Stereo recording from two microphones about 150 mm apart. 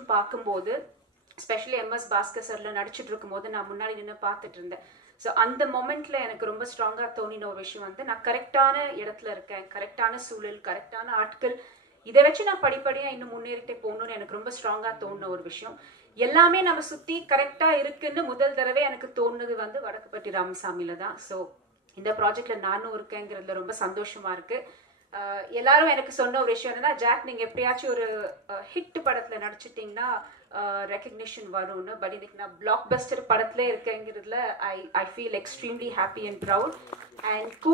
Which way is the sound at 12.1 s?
25° right (ahead or behind).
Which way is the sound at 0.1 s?
25° right (ahead or behind).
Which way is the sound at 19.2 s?
25° right (ahead or behind).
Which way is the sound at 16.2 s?
30° right (ahead or behind).